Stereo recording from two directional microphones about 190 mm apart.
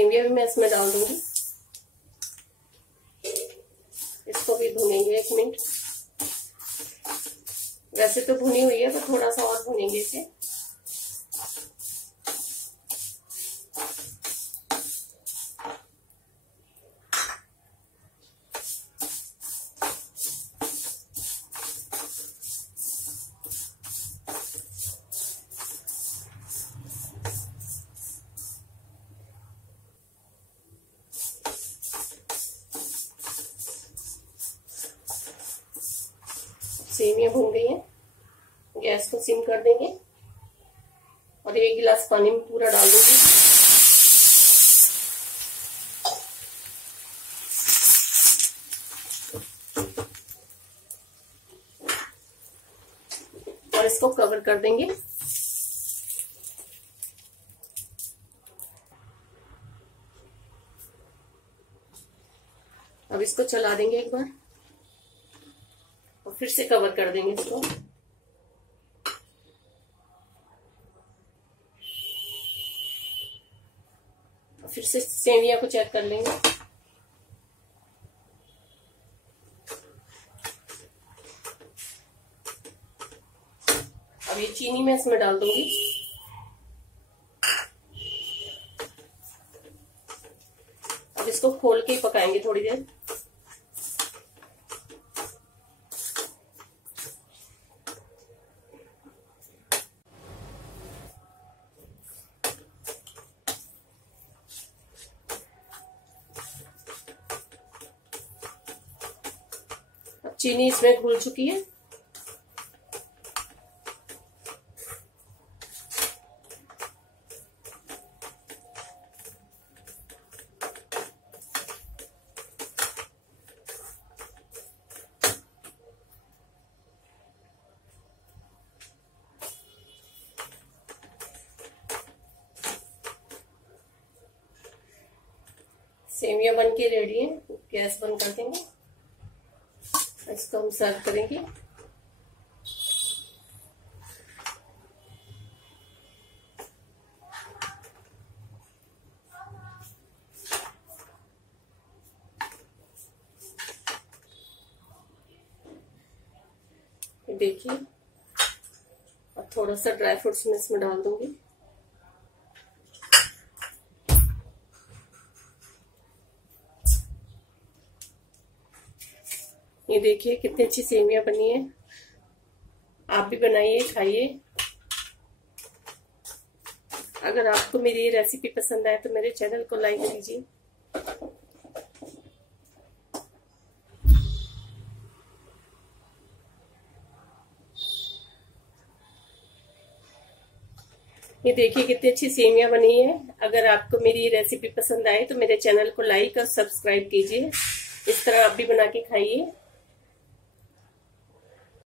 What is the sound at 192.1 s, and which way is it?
A woman's voice, 50° left (ahead or behind).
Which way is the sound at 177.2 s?
55° left (ahead or behind).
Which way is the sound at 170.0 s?
55° left (ahead or behind).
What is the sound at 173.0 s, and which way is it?
A woman's voice, 45° left (ahead or behind).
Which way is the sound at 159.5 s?
50° left (ahead or behind).